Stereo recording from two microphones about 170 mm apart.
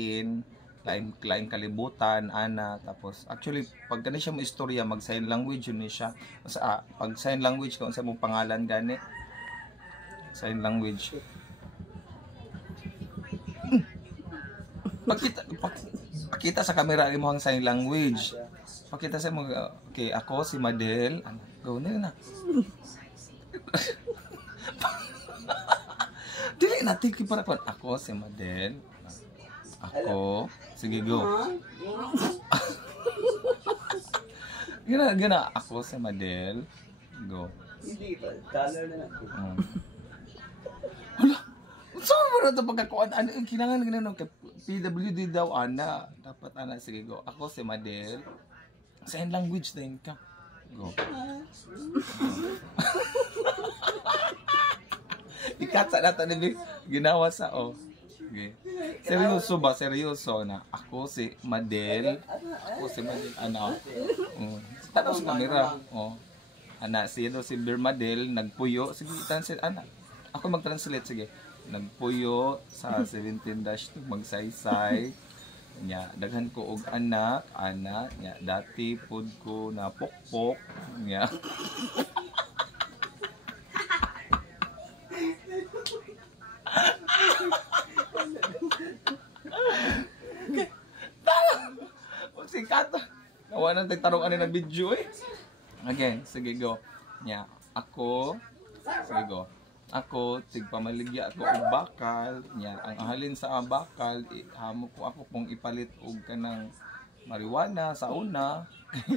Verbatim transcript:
lain lain kalibutan ana. Tapos actually pag gani siya mo istorya mag sign language yun ni siya. Sa pag sign language kung sa mo pangalan gani sign language pakita pak, pakita sa camera mo ang sign language, pakita sa mo. Okay, ako si Madel, go na na. Dili natin para kon ako si Madel. Ako, sige go. Gina, gina, ako si Madel. Go. Hindi, color na lang. Hmm. Wala. Saan mo na ito pagkakuan? Ano, kailangan ganun, P W D daw, ana. Dapat, ana, sige go. Ako si Madel. Sign language din ka. Go. Ikatsa natin nila. Ginawa sa, oh. Okay. Seryoso ba? Seryoso na. Ako si Madel. Ako si Madel. Ano? Um, Tanaw sa camera. Oh. Ana, si, ano, si Bir Madel. Nagpuyo. Sige, translate. Ana. Ako mag-translate. Sige. Nagpuyo sa seventeen dash two. Magsaysay. Nya, daghan ko og anak. Ana. Nya, dati pod ko na pokpok. Nya. Sikat. Nawa nang tagtarong ano na video eh. Again, sige go. Nya, ako, sige go. Ako, tigpamaligya ako og bakal. Nya, ang ahalin sa bakal, hamo ko ako pong ipalit og kanang marijuana sa una.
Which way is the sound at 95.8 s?
35° left (ahead or behind).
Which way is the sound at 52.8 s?
30° left (ahead or behind).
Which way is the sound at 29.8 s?
30° left (ahead or behind).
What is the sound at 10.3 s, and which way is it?
Speech, 25° left (ahead or behind).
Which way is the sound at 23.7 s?
25° left (ahead or behind).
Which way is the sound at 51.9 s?
15° right (ahead or behind).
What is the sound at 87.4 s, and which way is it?
Chuckle, 45° left (ahead or behind).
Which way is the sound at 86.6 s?
40° left (ahead or behind).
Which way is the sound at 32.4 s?
30° left (ahead or behind).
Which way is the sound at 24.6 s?
25° left (ahead or behind).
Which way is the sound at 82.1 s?
35° left (ahead or behind).